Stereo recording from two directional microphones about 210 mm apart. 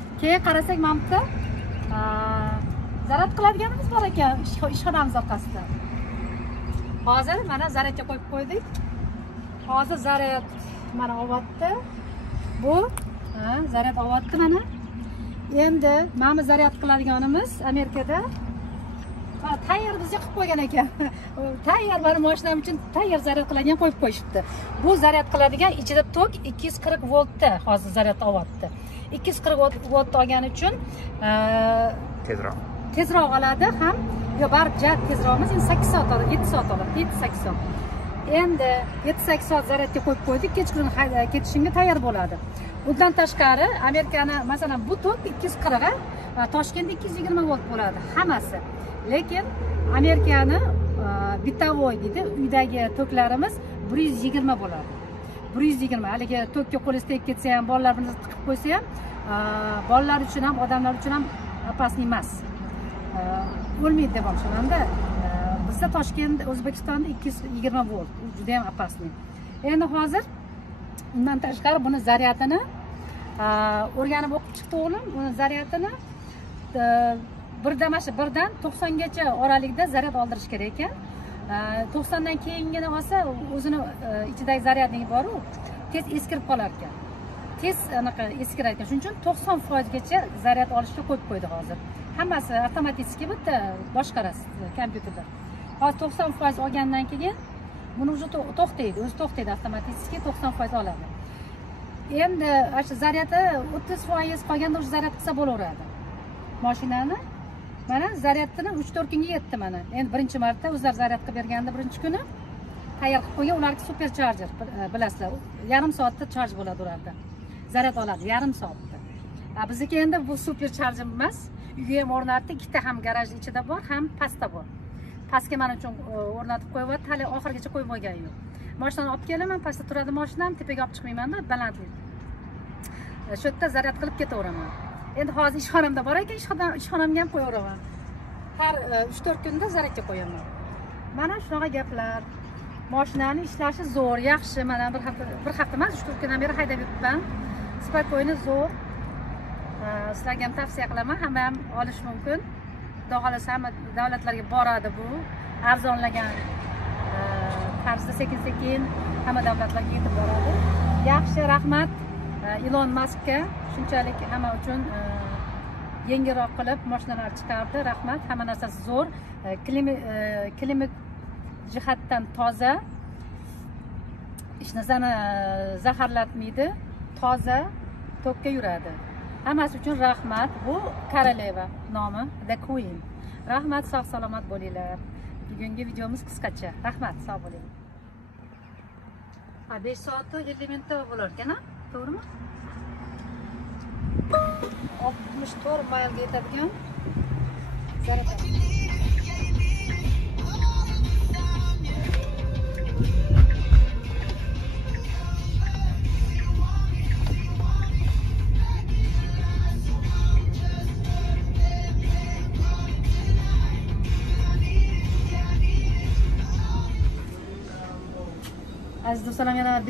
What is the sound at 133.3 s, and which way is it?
Speech, 5° left (ahead or behind).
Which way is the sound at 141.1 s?
15° left (ahead or behind).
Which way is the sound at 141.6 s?
5° left (ahead or behind).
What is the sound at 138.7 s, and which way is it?
Speech, 20° left (ahead or behind).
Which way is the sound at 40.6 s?
15° left (ahead or behind).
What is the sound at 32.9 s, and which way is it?
Speech, 15° left (ahead or behind).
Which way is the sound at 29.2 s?
50° left (ahead or behind).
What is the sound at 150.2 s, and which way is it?
Speech, centre (ahead or behind).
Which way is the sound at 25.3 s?
35° left (ahead or behind).